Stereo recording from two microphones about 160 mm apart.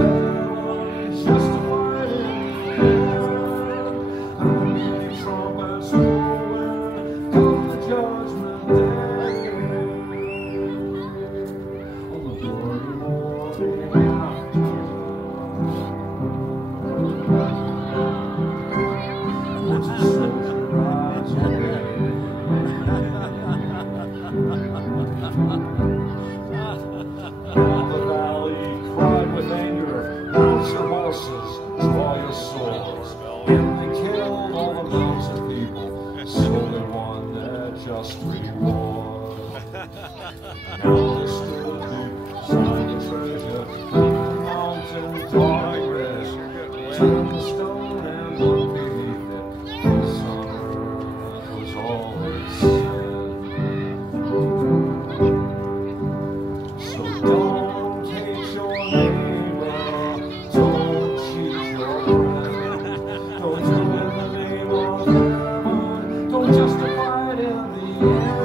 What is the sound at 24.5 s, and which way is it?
Music, 25° left (ahead or behind).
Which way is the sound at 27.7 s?
25° left (ahead or behind).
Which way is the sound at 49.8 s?
25° left (ahead or behind).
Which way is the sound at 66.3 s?
25° left (ahead or behind).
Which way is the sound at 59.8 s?
20° left (ahead or behind).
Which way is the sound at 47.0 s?
25° left (ahead or behind).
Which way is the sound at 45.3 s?
20° left (ahead or behind).